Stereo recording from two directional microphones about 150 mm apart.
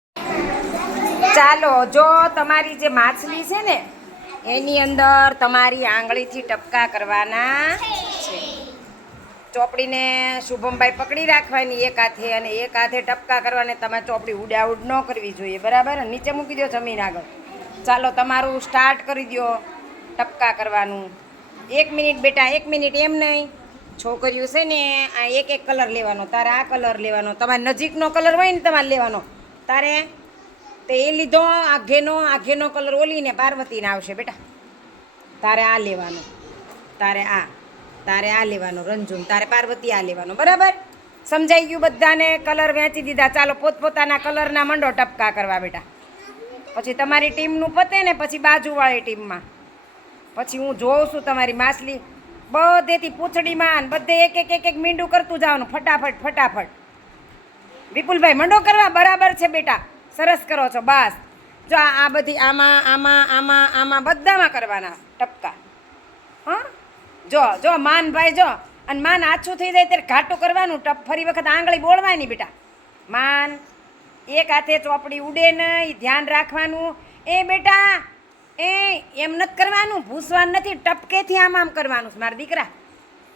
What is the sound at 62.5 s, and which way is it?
Music, 45° left (ahead or behind).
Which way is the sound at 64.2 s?
10° left (ahead or behind).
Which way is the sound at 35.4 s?
35° right (ahead or behind).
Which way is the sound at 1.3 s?
10° left (ahead or behind).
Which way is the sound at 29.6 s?
45° right (ahead or behind).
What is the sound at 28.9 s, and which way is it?
A woman's voice, 30° right (ahead or behind).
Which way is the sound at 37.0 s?
50° right (ahead or behind).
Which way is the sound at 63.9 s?
25° left (ahead or behind).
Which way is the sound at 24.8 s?
50° right (ahead or behind).